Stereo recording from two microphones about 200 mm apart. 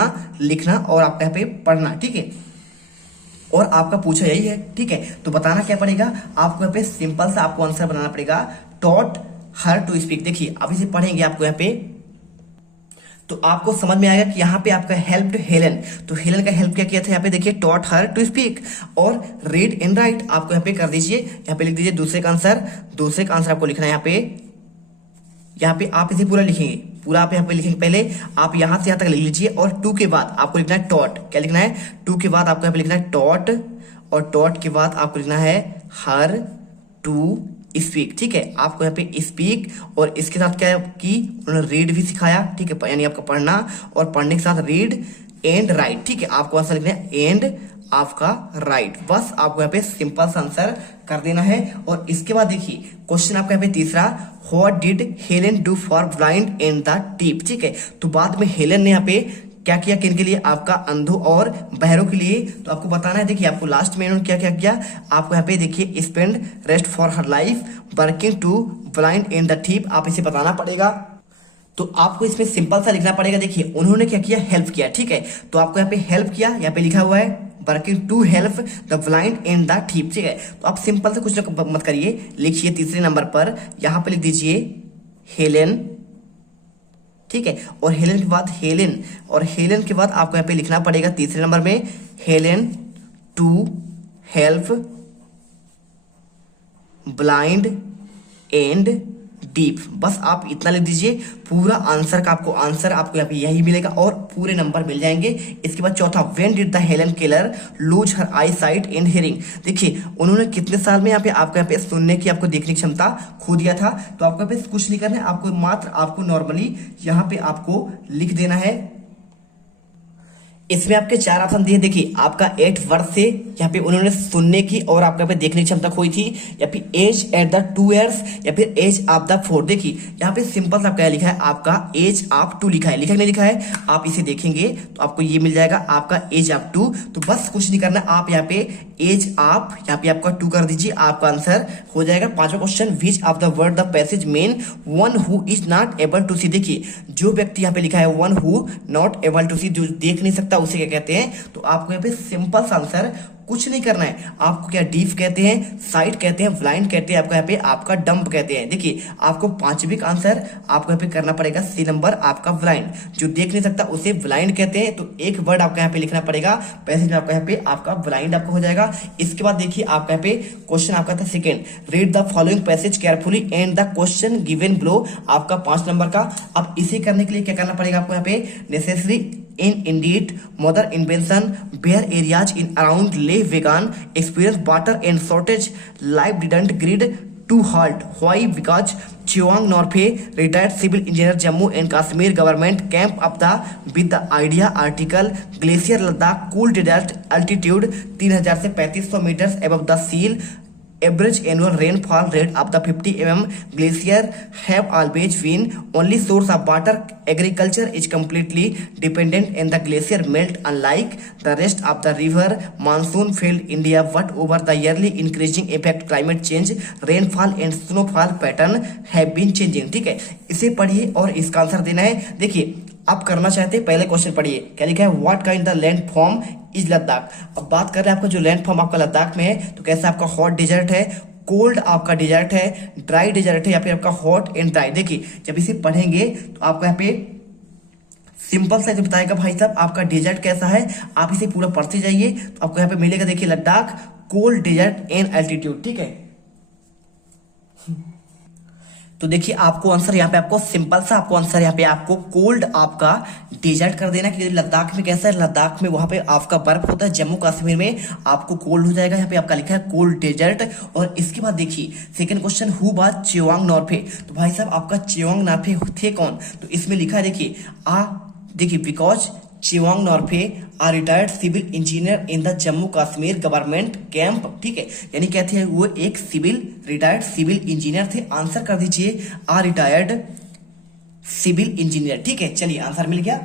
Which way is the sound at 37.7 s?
55° right (ahead or behind).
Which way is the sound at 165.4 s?
40° right (ahead or behind).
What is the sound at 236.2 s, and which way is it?
Speech, 50° right (ahead or behind).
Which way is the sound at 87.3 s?
55° right (ahead or behind).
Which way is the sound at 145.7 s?
50° right (ahead or behind).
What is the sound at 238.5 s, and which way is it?
Speech, 50° right (ahead or behind).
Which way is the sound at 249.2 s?
45° right (ahead or behind).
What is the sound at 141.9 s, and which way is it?
Speech, 45° right (ahead or behind).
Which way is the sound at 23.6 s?
55° right (ahead or behind).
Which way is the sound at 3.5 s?
55° right (ahead or behind).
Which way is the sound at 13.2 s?
40° right (ahead or behind).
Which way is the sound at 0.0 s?
50° right (ahead or behind).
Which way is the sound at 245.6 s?
20° right (ahead or behind).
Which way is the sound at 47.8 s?
50° right (ahead or behind).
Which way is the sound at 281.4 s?
50° right (ahead or behind).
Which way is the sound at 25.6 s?
50° right (ahead or behind).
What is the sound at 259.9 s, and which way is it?
Speech, 55° right (ahead or behind).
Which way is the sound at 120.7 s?
40° right (ahead or behind).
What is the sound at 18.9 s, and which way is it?
A man's voice, 50° right (ahead or behind).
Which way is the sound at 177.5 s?
50° right (ahead or behind).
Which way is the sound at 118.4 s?
50° right (ahead or behind).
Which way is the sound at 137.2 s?
45° right (ahead or behind).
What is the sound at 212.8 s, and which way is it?
A man's voice, 55° right (ahead or behind).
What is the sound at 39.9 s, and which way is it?
A man's voice, 55° right (ahead or behind).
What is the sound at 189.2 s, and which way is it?
A man's voice, 65° right (ahead or behind).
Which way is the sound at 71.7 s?
30° right (ahead or behind).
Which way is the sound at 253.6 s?
50° right (ahead or behind).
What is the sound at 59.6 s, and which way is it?
A man's voice, 55° right (ahead or behind).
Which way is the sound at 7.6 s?
55° right (ahead or behind).